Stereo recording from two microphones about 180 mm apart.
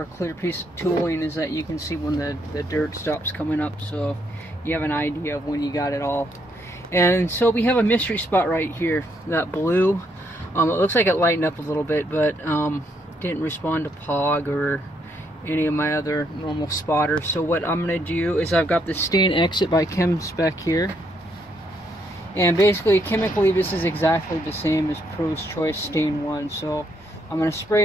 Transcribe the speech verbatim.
Clear piece of tooling is that you can see when the, the dirt stops coming up, so you have an idea of when you got it all. And so we have a mystery spot right here, that blue. Um, it looks like it lightened up a little bit, but um, didn't respond to P O G or any of my other normal spotters. So what I'm going to do is I've got the stain exit by ChemSpec here. And basically, chemically, this is exactly the same as Pro's Choice Stain one. So I'm going to spray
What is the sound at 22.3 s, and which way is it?
Speech, 15° left (ahead or behind).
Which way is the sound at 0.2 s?
15° left (ahead or behind).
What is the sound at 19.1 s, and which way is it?
Speech, 25° left (ahead or behind).